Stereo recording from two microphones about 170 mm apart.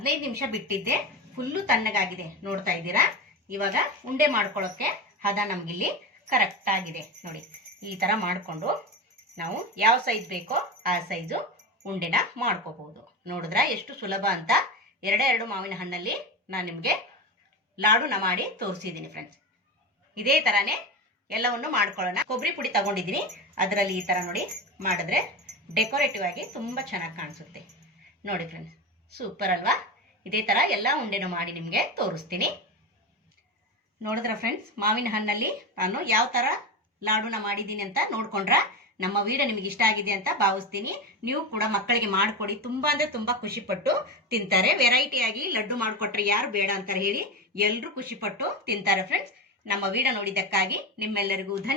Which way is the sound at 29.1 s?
60° right (ahead or behind).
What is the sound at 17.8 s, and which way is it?
A woman's voice, 65° right (ahead or behind).